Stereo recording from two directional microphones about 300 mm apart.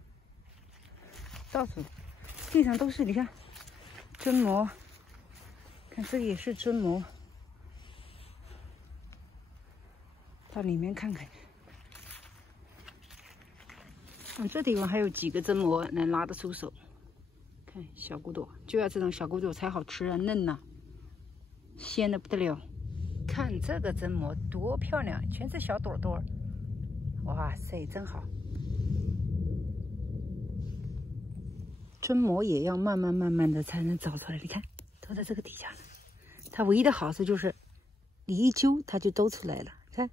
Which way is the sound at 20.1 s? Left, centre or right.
Centre.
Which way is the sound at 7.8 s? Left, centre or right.
Centre.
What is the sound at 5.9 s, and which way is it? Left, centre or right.
Speech, centre.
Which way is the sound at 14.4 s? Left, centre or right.
Centre.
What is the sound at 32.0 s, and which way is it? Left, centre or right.
Speech, centre.